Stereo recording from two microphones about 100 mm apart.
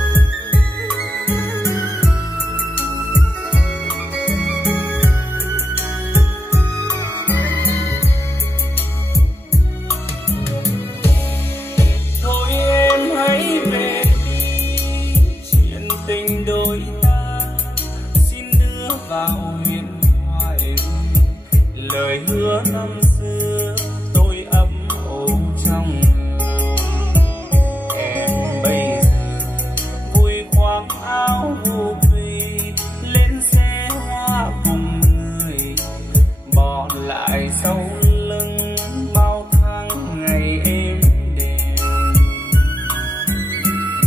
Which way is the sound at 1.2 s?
20° left (ahead or behind).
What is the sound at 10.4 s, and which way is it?
Music, 25° left (ahead or behind).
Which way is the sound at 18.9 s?
20° left (ahead or behind).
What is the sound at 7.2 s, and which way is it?
Music, 15° left (ahead or behind).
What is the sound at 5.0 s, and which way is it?
Music, 25° left (ahead or behind).